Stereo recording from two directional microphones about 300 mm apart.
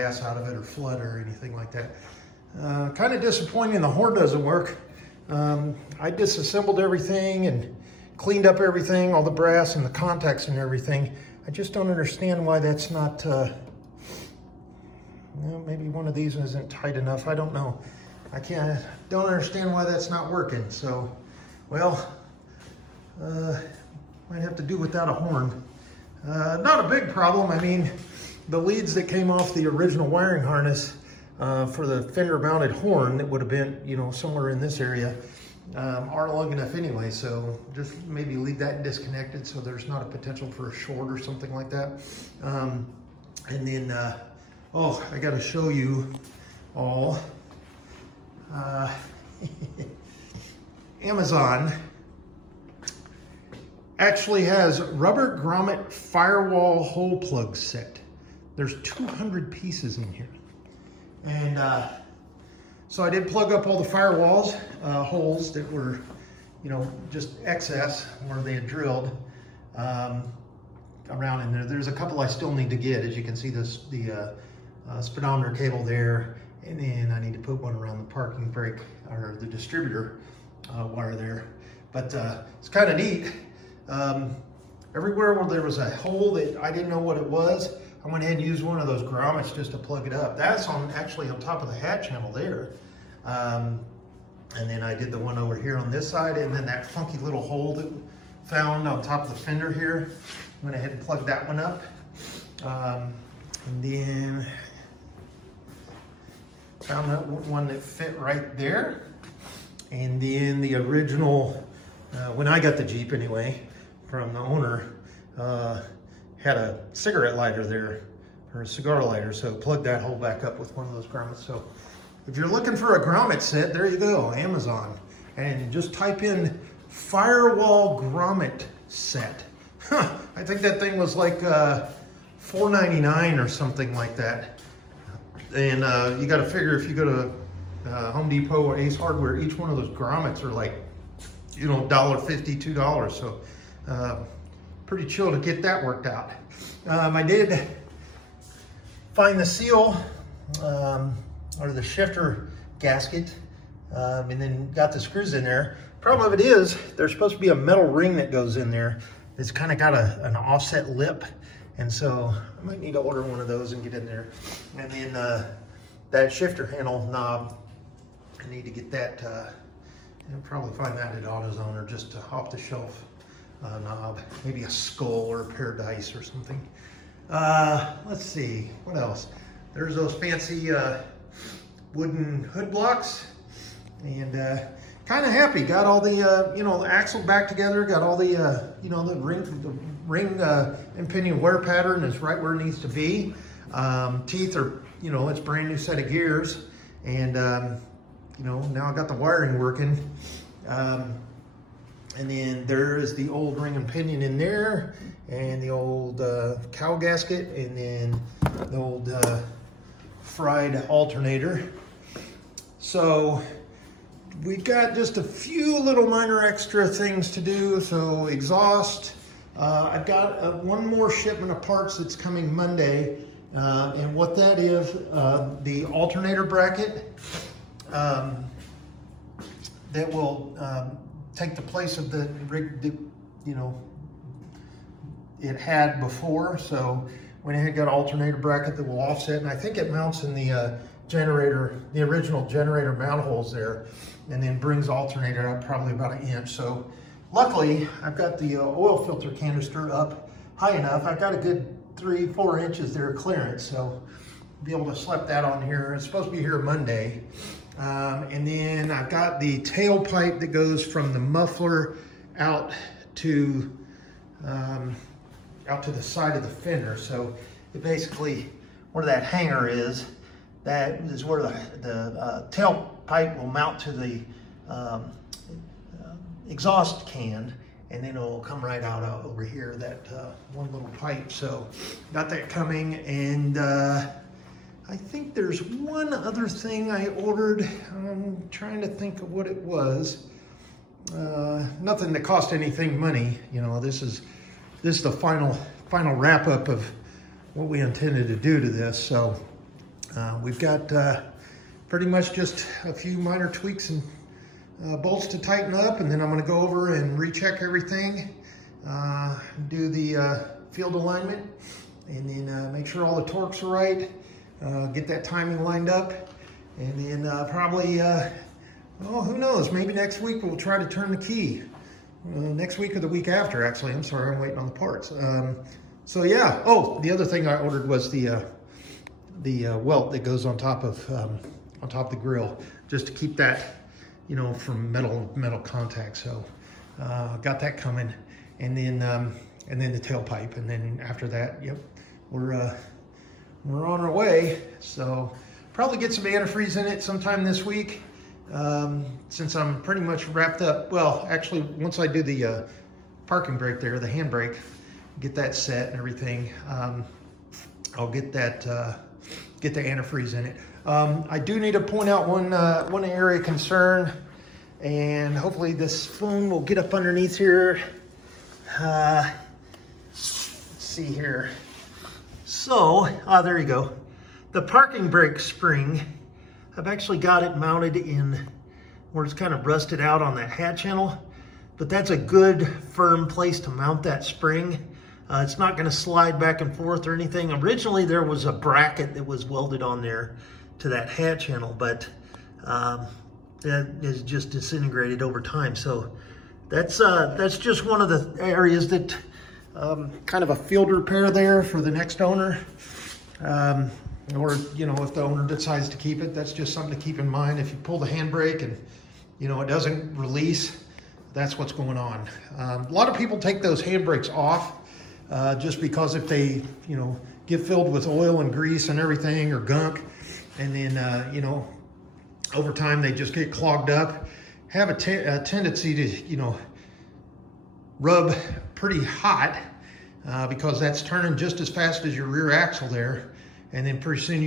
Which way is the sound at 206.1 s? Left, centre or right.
Centre.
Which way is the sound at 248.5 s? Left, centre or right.
Right.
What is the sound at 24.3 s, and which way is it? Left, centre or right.
Speech, centre.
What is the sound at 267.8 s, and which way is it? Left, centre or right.
A man's voice, centre.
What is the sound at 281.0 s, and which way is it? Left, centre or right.
A woman's voice, centre.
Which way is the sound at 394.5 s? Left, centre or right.
Centre.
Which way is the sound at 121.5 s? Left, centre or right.
Centre.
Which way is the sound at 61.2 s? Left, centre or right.
Centre.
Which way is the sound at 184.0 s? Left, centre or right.
Centre.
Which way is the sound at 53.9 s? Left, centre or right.
Centre.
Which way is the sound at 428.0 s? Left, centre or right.
Centre.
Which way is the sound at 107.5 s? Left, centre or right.
Centre.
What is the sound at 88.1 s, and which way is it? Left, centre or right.
A man's voice, right.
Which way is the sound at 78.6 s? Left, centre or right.
Centre.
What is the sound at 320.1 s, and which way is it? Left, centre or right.
Speech, centre.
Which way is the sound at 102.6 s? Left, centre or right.
Centre.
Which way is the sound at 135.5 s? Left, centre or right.
Centre.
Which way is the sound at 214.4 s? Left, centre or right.
Centre.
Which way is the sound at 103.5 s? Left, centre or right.
Centre.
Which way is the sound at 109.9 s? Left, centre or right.
Centre.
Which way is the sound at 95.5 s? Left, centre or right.
Centre.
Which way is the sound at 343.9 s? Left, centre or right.
Centre.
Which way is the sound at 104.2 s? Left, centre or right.
Centre.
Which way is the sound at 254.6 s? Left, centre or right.
Centre.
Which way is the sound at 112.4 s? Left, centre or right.
Centre.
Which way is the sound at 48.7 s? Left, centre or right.
Centre.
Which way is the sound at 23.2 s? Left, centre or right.
Centre.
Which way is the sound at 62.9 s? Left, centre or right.
Centre.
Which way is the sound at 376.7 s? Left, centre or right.
Centre.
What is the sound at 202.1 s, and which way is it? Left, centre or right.
Speech, centre.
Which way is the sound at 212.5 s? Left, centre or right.
Centre.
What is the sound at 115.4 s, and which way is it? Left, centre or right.
Speech, centre.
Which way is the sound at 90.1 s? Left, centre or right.
Centre.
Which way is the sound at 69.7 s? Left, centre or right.
Centre.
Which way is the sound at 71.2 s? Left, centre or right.
Centre.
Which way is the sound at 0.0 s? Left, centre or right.
Centre.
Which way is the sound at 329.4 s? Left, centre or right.
Centre.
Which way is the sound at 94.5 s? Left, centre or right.
Centre.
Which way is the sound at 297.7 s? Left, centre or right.
Centre.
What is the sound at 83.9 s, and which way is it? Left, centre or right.
A man's voice, centre.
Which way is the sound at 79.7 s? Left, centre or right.
Centre.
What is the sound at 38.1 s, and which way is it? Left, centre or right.
Speech, centre.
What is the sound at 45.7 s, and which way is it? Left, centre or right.
A man's voice, centre.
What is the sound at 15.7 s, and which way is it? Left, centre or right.
A man's voice, centre.